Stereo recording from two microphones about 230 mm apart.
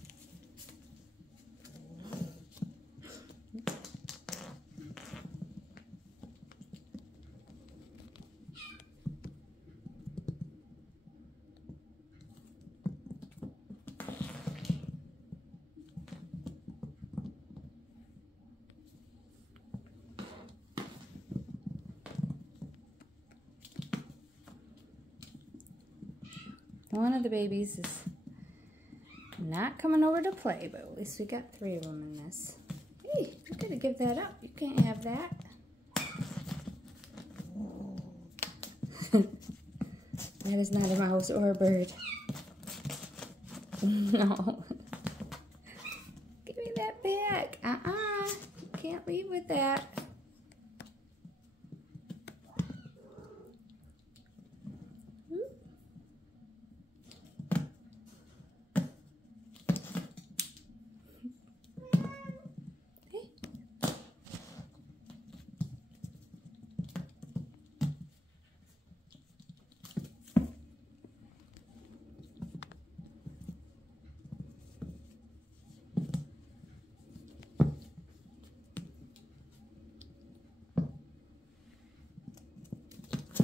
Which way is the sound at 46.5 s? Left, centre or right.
Centre.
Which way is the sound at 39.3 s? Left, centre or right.
Centre.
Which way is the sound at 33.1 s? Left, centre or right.
Centre.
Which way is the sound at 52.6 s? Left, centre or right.
Centre.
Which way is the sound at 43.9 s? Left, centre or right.
Centre.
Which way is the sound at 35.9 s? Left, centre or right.
Centre.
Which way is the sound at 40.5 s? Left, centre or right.
Centre.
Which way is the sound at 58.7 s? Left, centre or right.
Centre.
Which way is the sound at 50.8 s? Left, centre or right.
Left.